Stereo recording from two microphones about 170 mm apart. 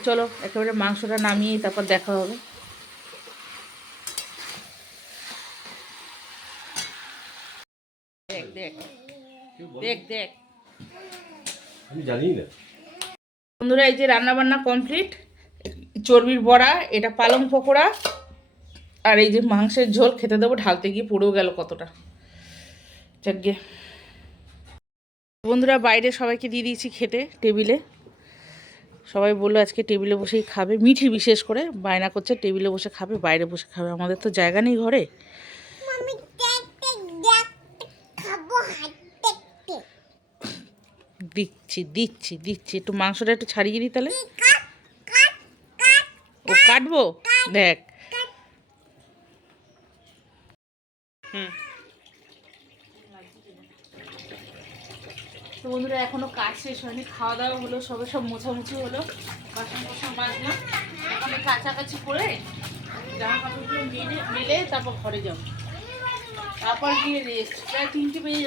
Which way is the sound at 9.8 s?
5° left (ahead or behind).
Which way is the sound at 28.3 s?
20° right (ahead or behind).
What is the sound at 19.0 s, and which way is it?
Speech, 10° right (ahead or behind).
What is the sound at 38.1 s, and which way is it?
Babbling, 20° right (ahead or behind).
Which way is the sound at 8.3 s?
10° left (ahead or behind).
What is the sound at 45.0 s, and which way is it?
Babbling, 55° right (ahead or behind).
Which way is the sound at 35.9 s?
35° right (ahead or behind).